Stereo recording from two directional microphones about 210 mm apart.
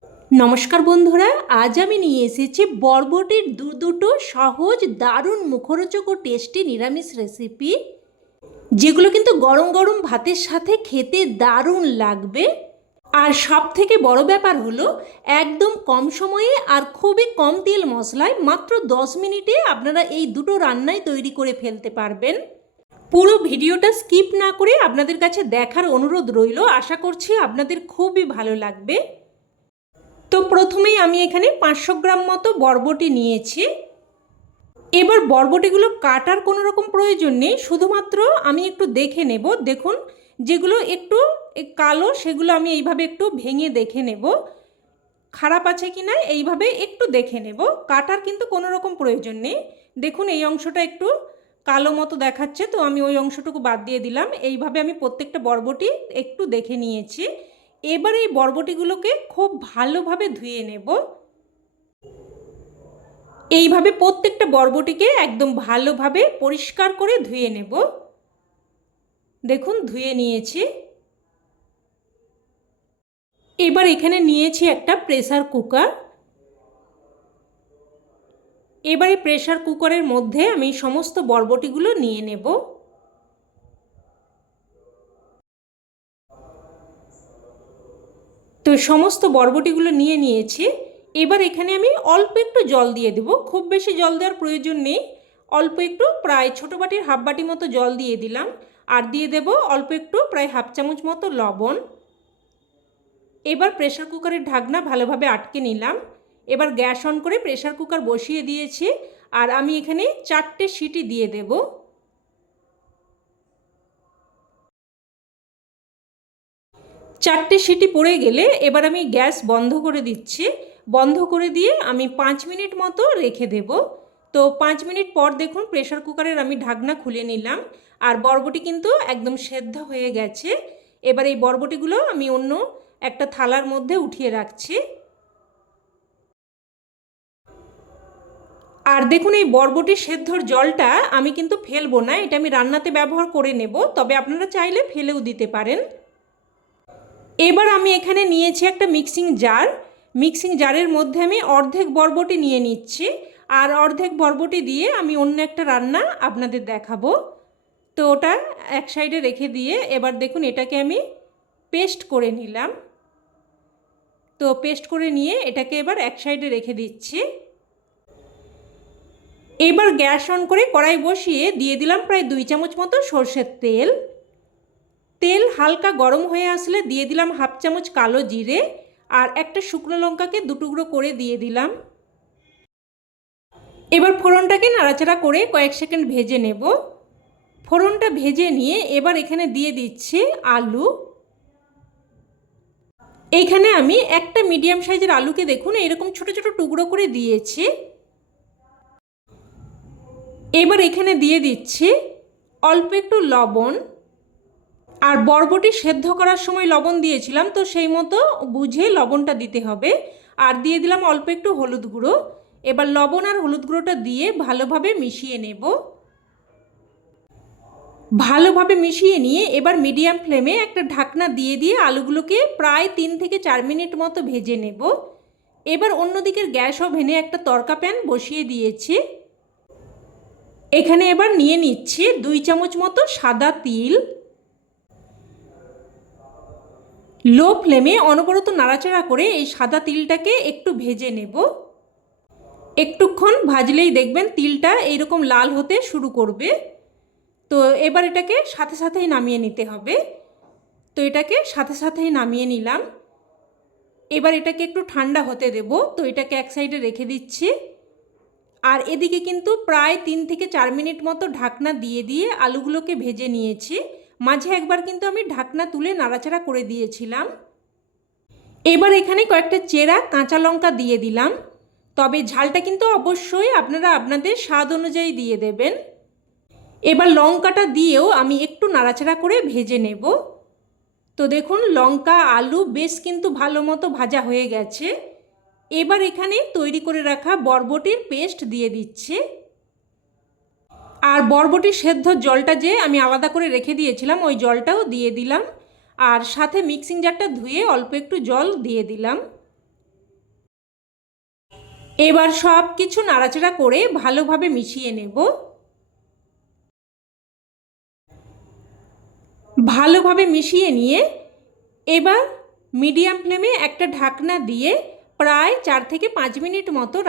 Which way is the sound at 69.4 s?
50° right (ahead or behind).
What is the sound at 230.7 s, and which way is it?
Speech, 50° right (ahead or behind).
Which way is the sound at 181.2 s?
50° right (ahead or behind).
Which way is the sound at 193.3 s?
50° right (ahead or behind).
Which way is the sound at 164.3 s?
50° right (ahead or behind).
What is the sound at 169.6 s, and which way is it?
A woman's voice, 50° right (ahead or behind).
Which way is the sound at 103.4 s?
50° right (ahead or behind).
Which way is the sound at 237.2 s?
50° right (ahead or behind).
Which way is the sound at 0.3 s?
45° right (ahead or behind).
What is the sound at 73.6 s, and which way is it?
A woman's voice, 50° right (ahead or behind).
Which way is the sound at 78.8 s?
50° right (ahead or behind).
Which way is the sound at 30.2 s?
50° right (ahead or behind).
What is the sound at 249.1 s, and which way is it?
A woman's voice, 50° right (ahead or behind).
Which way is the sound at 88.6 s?
45° right (ahead or behind).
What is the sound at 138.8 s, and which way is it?
A woman's voice, 50° right (ahead or behind).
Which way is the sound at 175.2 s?
50° right (ahead or behind).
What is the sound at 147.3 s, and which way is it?
A woman's voice, 50° right (ahead or behind).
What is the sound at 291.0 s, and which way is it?
A woman's voice, 50° right (ahead or behind).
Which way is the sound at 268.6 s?
50° right (ahead or behind).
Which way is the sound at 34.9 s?
50° right (ahead or behind).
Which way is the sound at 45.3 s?
50° right (ahead or behind).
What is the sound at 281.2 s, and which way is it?
A woman's voice, 50° right (ahead or behind).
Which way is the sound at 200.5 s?
50° right (ahead or behind).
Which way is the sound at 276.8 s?
50° right (ahead or behind).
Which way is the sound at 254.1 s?
50° right (ahead or behind).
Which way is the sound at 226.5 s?
50° right (ahead or behind).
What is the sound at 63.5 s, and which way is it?
Speech, 50° right (ahead or behind).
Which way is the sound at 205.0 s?
50° right (ahead or behind).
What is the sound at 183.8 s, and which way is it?
A woman's voice, 50° right (ahead or behind).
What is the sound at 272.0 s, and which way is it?
A woman's voice, 50° right (ahead or behind).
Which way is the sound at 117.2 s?
45° right (ahead or behind).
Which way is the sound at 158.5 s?
50° right (ahead or behind).